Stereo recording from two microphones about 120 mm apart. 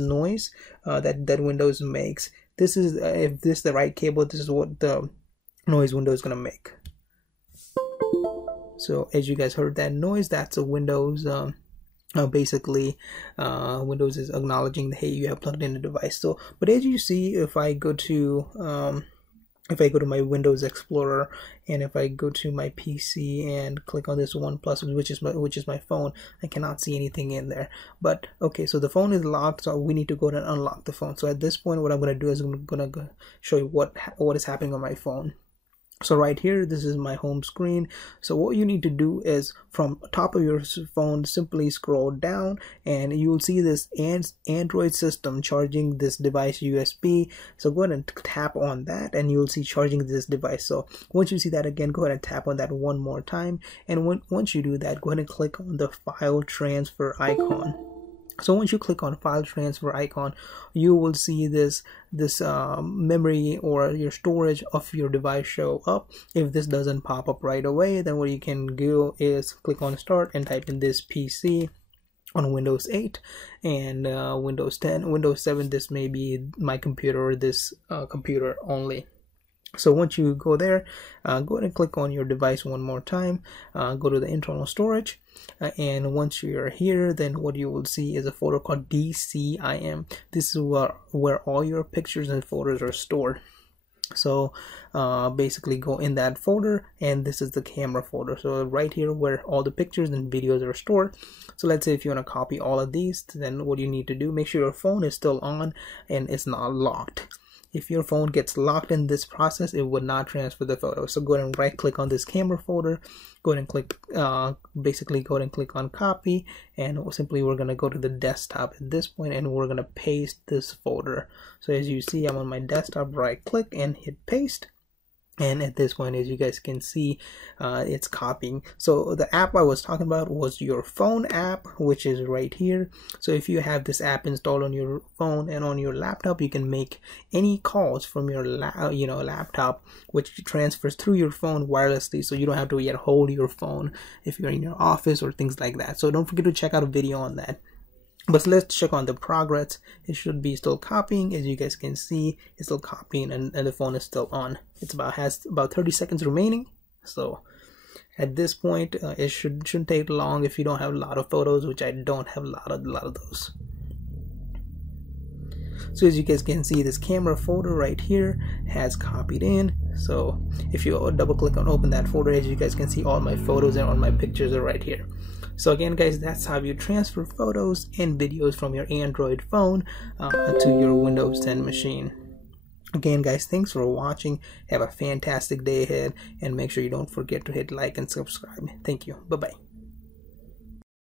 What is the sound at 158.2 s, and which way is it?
Speech, 25° left (ahead or behind).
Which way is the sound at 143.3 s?
30° left (ahead or behind).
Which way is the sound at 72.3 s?
30° left (ahead or behind).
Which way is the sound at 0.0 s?
20° left (ahead or behind).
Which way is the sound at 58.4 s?
30° left (ahead or behind).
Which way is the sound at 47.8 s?
20° left (ahead or behind).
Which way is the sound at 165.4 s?
25° left (ahead or behind).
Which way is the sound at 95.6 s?
30° left (ahead or behind).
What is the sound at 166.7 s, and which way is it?
Speech, 30° left (ahead or behind).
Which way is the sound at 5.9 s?
20° left (ahead or behind).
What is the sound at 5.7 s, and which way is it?
Speech, 35° left (ahead or behind).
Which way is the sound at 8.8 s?
30° left (ahead or behind).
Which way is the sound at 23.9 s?
25° left (ahead or behind).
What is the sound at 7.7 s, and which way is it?
Music, centre (ahead or behind).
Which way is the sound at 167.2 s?
25° left (ahead or behind).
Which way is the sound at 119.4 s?
35° left (ahead or behind).